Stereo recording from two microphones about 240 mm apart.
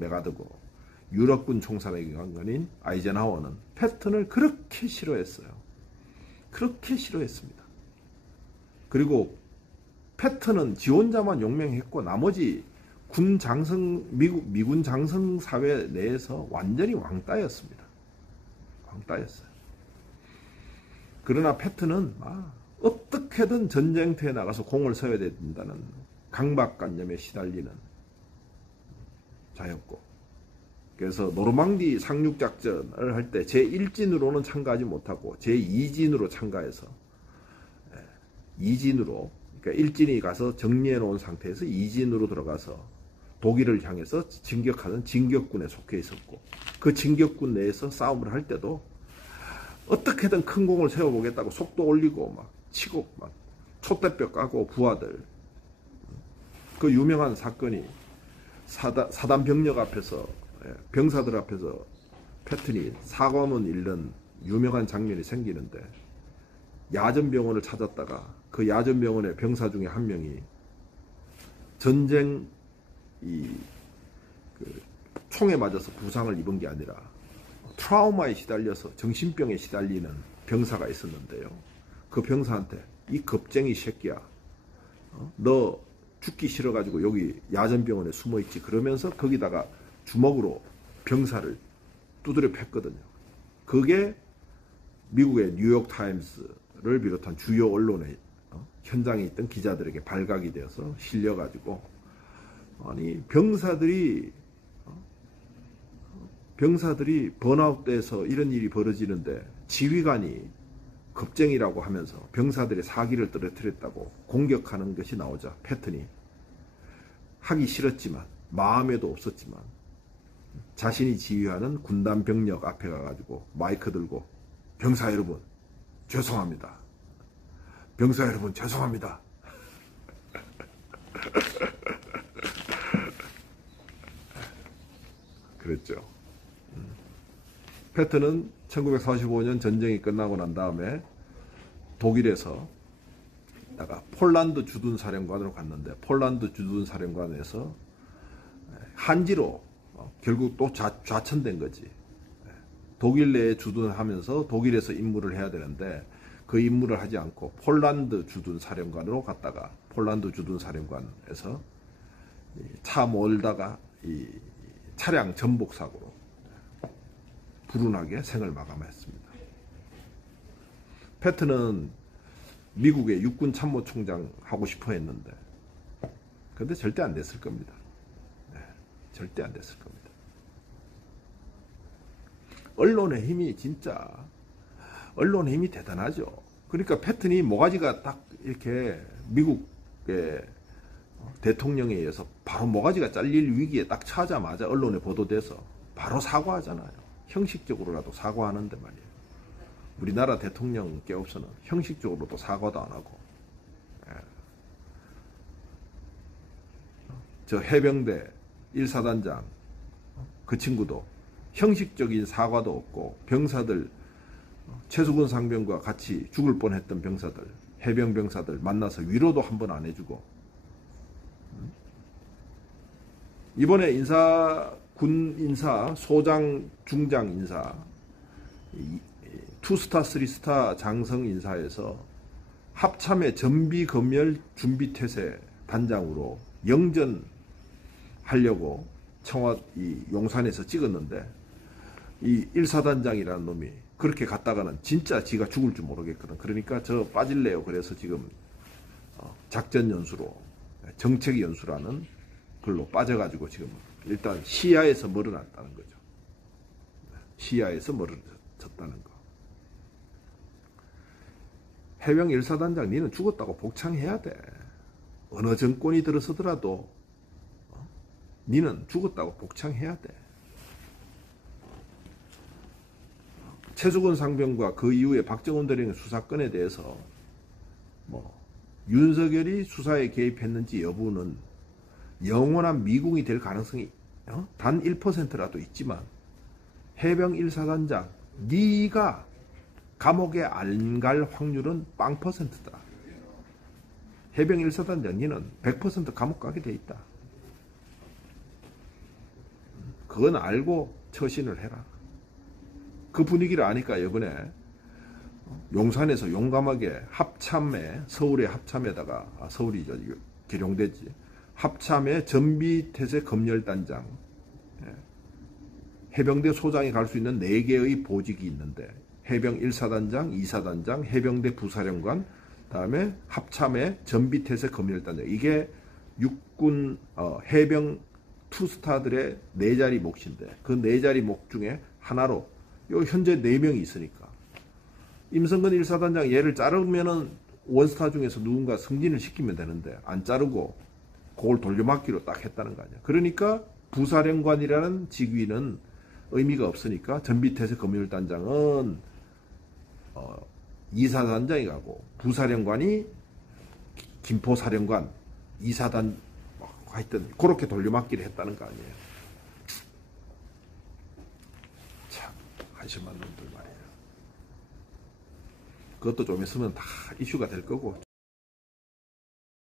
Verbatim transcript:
가두고 유럽군 총사령관인 아이젠하워는 패턴을 그렇게 싫어했어요. 그렇게 싫어했습니다. 그리고 패턴은 지원자만 용맹했고 나머지 군 장성, 미국, 미군 장성 사회 내에서 완전히 왕따였습니다. 왕따였어요. 그러나 패턴은 아, 어떻게든 전쟁터에 나가서 공을 서야 된다는 강박관념에 시달리는 자였고, 그래서 노르망디 상륙작전을 할 때 제일 진으로는 참가하지 못하고 제이 진으로 참가해서 이 진으로, 그러니까 일 진이 가서 정리해 놓은 상태에서 이 진으로 들어가서 독일을 향해서 진격하는 진격군에 속해 있었고, 그 진격군 내에서 싸움을 할 때도 어떻게든 큰 공을 세워보겠다고 속도 올리고 막 치고 막 촛대뼈 까고 부하들, 그 유명한 사건이 사단, 사단 병력 앞에서, 병사들 앞에서 패턴이 사과문 읽는 유명한 장면이 생기는데, 야전병원을 찾았다가 그 야전병원의 병사 중에 한 명이 전쟁 이 그 총에 맞아서 부상을 입은 게 아니라 트라우마에 시달려서 정신병에 시달리는 병사가 있었는데요. 그 병사한테 이 겁쟁이 새끼야, 어? 너 죽기 싫어가지고 여기 야전병원에 숨어있지, 그러면서 거기다가 주먹으로 병사를 두드려 팼거든요. 그게 미국의 뉴욕타임스를 비롯한 주요 언론에 어? 현장에 있던 기자들에게 발각이 되어서 실려가지고, 아니 병사들이 어? 병사들이 번아웃돼서 이런 일이 벌어지는데 지휘관이 겁쟁이라고 하면서 병사들의 사기를 떨어뜨렸다고 공격하는 것이 나오자 패턴이 하기 싫었지만 마음에도 없었지만 자신이 지휘하는 군단 병력 앞에 가가지고 마이크 들고, 병사 여러분 죄송합니다. 병사 여러분 죄송합니다. 그랬죠. 패턴은 천구백사십오 년 전쟁이 끝나고 난 다음에 독일에서 다가 폴란드 주둔 사령관으로 갔는데, 폴란드 주둔 사령관에서 한지로 결국 또 좌, 좌천된 거지. 독일 내에 주둔하면서 독일에서 임무를 해야 되는데 그 임무를 하지 않고 폴란드 주둔 사령관으로 갔다가 폴란드 주둔 사령관에서 차 몰다가 이 차량 전복 사고로 불운하게 생을 마감했습니다. 패턴은 미국의 육군 참모총장 하고 싶어 했는데, 근데 절대 안 됐을 겁니다. 네, 절대 안 됐을 겁니다. 언론의 힘이 진짜, 언론의 힘이 대단하죠. 그러니까 패턴이 모가지가 딱 이렇게 미국의 대통령에 의해서 바로 모가지가 잘릴 위기에 딱 처하자마자 언론에 보도돼서 바로 사과하잖아요. 형식적으로라도 사과하는데 말이에요. 우리나라 대통령 께 없어는 형식적으로도 사과도 안 하고 저 해병대 일 사단장 그 친구도 형식적인 사과도 없고 병사들 최수근 상병과 같이 죽을 뻔했던 병사들 해병 병사들 만나서 위로도 한 번 안 해주고 이번에 인사 군 인사 소장 중장 인사 투스타 쓰리스타 장성 인사에서 합참의 전비검열 준비태세 단장으로 영전하려고 청와 이 용산에서 찍었는데 이 일 사단장이라는 놈이 그렇게 갔다가는 진짜 지가 죽을 줄 모르겠거든. 그러니까 저 빠질래요. 그래서 지금 작전 연수로 정책 연수라는 글로 빠져가지고 지금 일단 시야에서 멀어났다는 거죠. 시야에서 멀어졌다는 거. 해병 일 사단장 니는 죽었다고 복창해야 돼. 어느 정권이 들어서더라도 어? 니는 죽었다고 복창해야 돼. 최수근 상병과 그 이후에 박정훈 대령의 수사건에 대해서 뭐 윤석열이 수사에 개입했는지 여부는 영원한 미궁이 될 가능성이 어? 단 일 퍼센트라도 있지만 해병 일 사단장 네가 감옥에 안 갈 확률은 영 퍼센트다. 해병 일 사단장 니는 백 퍼센트 감옥 가게 돼 있다. 그건 알고 처신을 해라. 그 분위기를 아니까 이번에 용산에서 용감하게 합참에 서울의 합참에다가 아, 서울이죠. 계룡대지. 합참의 전비태세 검열단장 해병대 소장이 갈 수 있는 네 개의 보직이 있는데 해병 일 사단장, 이 사단장, 해병대 부사령관, 다음에 합참의 전비태세 검열단장. 이게 육군 어, 해병 투스타들의 네 자리 몫인데 그 네 자리 몫 중에 하나로 요 현재 네 명이 있으니까 임성근 일 사단장 얘를 자르면은 원스타 중에서 누군가 승진을 시키면 되는데 안 자르고 그걸 돌려막기로 딱 했다는 거 아니야. 그러니까 부사령관이라는 직위는 의미가 없으니까 전비태세 검열단장은 어, 이사단장이 가고 부사령관이 김포사령관, 이사단 하여튼 그렇게 돌려막기를 했다는 거 아니에요. 참 한심한 놈들 말이에요. 그것도 좀 있으면 다 이슈가 될 거고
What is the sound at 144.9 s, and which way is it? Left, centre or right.
Speech, centre.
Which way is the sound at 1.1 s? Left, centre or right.
Centre.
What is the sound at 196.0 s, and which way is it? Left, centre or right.
Speech, centre.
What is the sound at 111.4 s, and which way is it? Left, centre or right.
Speech, centre.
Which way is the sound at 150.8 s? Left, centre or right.
Centre.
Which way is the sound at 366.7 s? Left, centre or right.
Centre.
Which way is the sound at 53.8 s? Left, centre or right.
Centre.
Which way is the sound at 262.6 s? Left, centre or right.
Centre.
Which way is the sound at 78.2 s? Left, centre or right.
Centre.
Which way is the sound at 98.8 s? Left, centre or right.
Centre.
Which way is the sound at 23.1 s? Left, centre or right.
Centre.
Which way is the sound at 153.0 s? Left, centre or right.
Centre.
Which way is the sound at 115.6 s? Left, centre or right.
Centre.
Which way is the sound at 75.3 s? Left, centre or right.
Centre.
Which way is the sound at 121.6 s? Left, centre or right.
Centre.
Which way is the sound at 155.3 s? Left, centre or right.
Centre.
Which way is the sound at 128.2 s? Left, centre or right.
Centre.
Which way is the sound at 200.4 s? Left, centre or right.
Centre.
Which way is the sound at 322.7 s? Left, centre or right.
Centre.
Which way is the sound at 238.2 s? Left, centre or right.
Centre.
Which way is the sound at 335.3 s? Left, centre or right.
Centre.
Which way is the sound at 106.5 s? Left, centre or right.
Centre.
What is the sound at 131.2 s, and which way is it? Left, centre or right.
A man's voice, centre.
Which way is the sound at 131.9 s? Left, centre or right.
Centre.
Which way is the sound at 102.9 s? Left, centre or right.
Centre.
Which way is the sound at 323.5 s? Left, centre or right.
Centre.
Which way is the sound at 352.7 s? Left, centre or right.
Centre.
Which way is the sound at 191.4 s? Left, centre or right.
Centre.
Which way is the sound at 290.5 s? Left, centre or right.
Centre.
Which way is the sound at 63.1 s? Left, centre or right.
Centre.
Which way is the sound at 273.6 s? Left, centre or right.
Centre.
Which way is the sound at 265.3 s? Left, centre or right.
Centre.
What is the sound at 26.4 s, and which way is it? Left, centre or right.
Speech, centre.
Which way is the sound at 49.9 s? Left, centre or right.
Centre.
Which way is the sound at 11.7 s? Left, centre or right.
Left.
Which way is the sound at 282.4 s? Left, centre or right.
Centre.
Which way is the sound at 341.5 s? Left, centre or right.
Centre.